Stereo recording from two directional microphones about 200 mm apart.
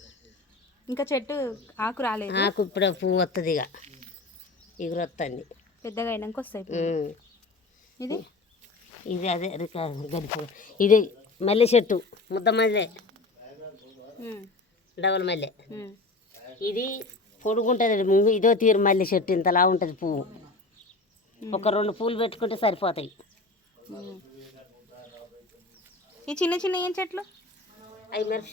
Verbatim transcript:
ఇంకా చెట్టు ఆకు రాలేదు, ఆకు ఇప్పుడు పువ్వు వస్తుంది, ఇక ఇగురు వస్తుంది, పెద్దగా అయినాక వస్తాయి. ఇది ఇది అదే గడిప, ఇది మల్లె చెట్టు, ముద్ద మల్లె, డబల్ మల్లె. ఇది పొడుగుంటుంది, ఇదో తీరు మల్లె చెట్టు, ఇంతలా ఉంటుంది పువ్వు. ఒక రెండు పూలు పెట్టుకుంటే సరిపోతాయి. ఈ చిన్న చిన్న ఏం చెట్లు అవి మిరప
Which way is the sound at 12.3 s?
60° left (ahead or behind).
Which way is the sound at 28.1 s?
45° left (ahead or behind).